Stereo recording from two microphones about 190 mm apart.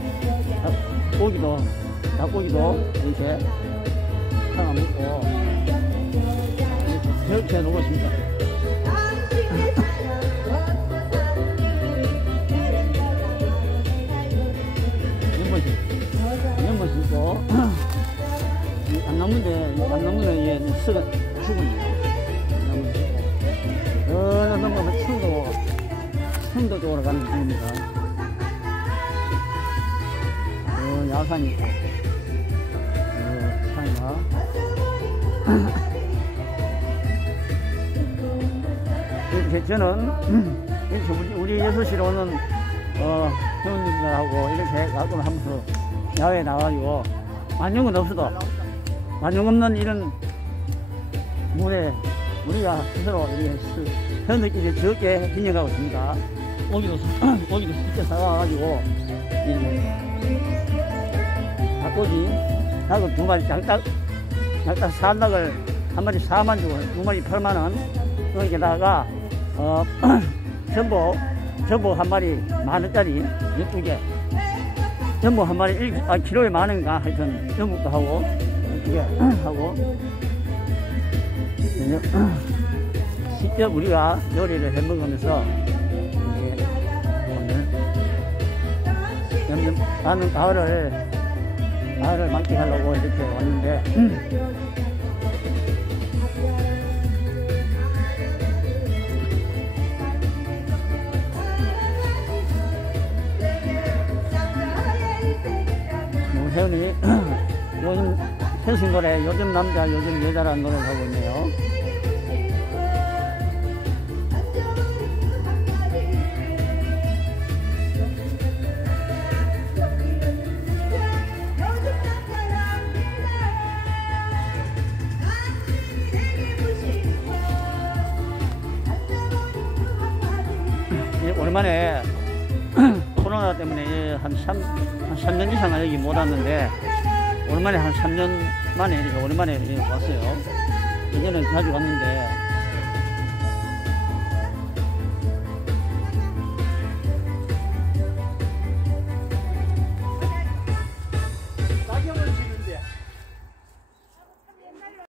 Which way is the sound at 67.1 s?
15° left (ahead or behind).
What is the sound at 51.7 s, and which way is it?
Speech, 15° left (ahead or behind).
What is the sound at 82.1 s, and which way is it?
Speech, 15° left (ahead or behind).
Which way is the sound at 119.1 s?
55° right (ahead or behind).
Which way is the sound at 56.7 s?
30° left (ahead or behind).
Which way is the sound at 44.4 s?
15° left (ahead or behind).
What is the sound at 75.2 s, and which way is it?
Speech, 15° left (ahead or behind).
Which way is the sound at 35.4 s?
20° left (ahead or behind).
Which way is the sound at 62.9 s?
20° left (ahead or behind).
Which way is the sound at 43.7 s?
10° left (ahead or behind).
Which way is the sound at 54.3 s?
15° left (ahead or behind).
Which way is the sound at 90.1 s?
20° left (ahead or behind).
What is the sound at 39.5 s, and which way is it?
Speech, 15° left (ahead or behind).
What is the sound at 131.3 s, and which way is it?
Music, 5° left (ahead or behind).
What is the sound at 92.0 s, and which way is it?
Speech, 15° left (ahead or behind).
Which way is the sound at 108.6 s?
15° left (ahead or behind).